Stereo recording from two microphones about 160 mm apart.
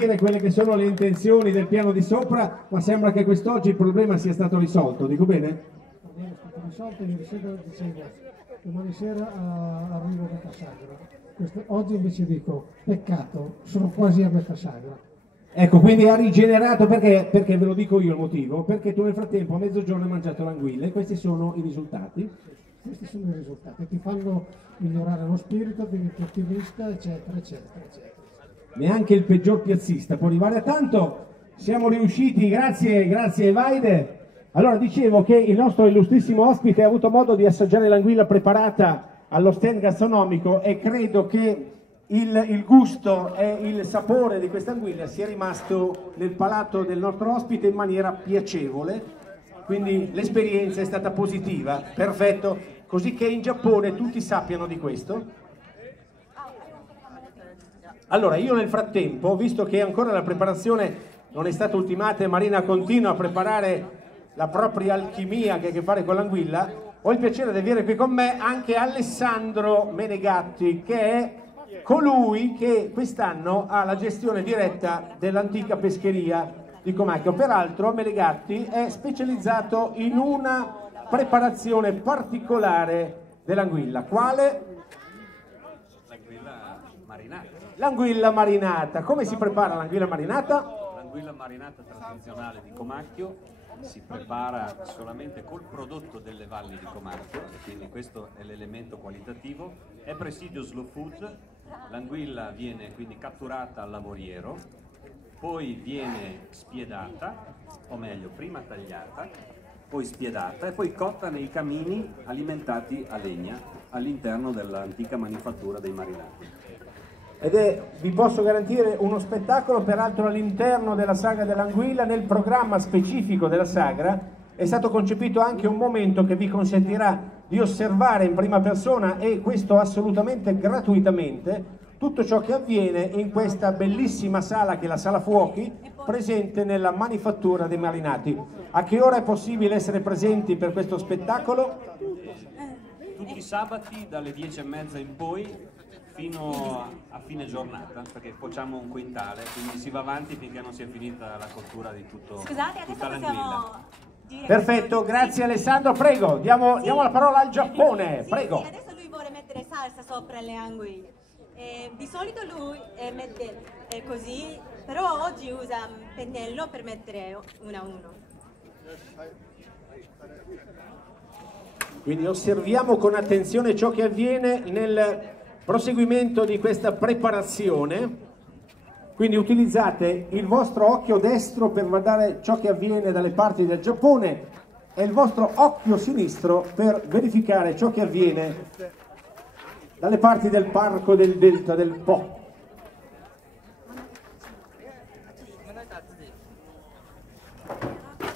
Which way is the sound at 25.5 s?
35° left (ahead or behind).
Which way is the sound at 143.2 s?
5° right (ahead or behind).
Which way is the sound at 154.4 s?
5° right (ahead or behind).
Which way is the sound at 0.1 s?
25° right (ahead or behind).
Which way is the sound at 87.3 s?
10° right (ahead or behind).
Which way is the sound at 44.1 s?
10° right (ahead or behind).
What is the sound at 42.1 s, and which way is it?
Speech, 15° left (ahead or behind).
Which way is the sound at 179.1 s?
10° right (ahead or behind).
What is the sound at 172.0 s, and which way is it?
A woman's voice, centre (ahead or behind).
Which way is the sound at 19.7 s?
35° right (ahead or behind).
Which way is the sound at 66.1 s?
5° right (ahead or behind).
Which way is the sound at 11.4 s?
35° right (ahead or behind).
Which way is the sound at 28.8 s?
30° right (ahead or behind).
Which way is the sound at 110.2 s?
20° right (ahead or behind).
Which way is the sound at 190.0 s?
20° right (ahead or behind).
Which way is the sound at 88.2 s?
10° right (ahead or behind).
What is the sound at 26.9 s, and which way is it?
A man's voice, 35° right (ahead or behind).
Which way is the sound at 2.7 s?
35° right (ahead or behind).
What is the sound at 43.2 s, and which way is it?
A man's voice, 10° right (ahead or behind).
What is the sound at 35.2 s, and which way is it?
A man's voice, 40° left (ahead or behind).